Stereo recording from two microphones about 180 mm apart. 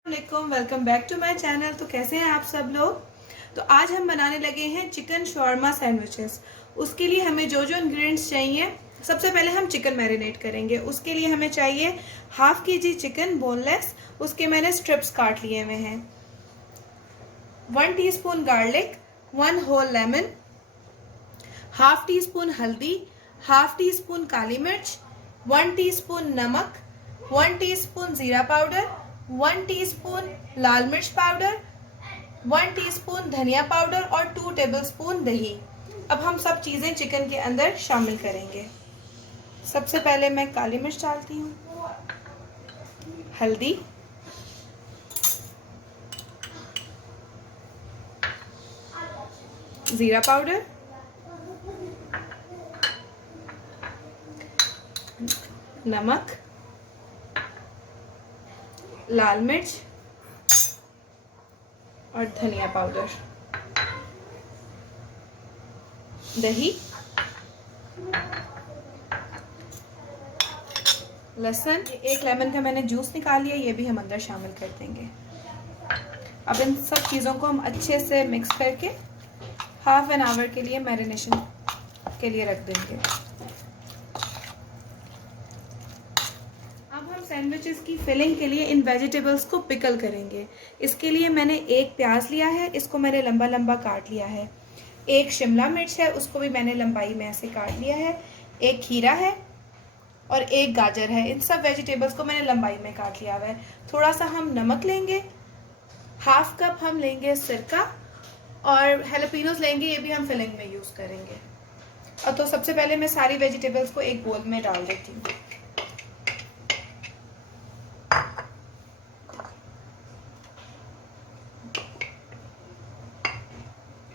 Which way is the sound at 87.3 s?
55° left (ahead or behind).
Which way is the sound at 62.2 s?
30° left (ahead or behind).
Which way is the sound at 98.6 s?
50° left (ahead or behind).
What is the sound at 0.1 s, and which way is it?
A woman's voice, 30° left (ahead or behind).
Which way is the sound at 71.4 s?
35° left (ahead or behind).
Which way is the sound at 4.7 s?
40° left (ahead or behind).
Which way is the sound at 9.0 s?
55° left (ahead or behind).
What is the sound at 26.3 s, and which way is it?
A woman's voice, 35° left (ahead or behind).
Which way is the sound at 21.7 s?
55° left (ahead or behind).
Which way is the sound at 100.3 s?
45° left (ahead or behind).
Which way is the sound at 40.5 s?
35° left (ahead or behind).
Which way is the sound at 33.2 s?
25° left (ahead or behind).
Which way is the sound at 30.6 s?
25° left (ahead or behind).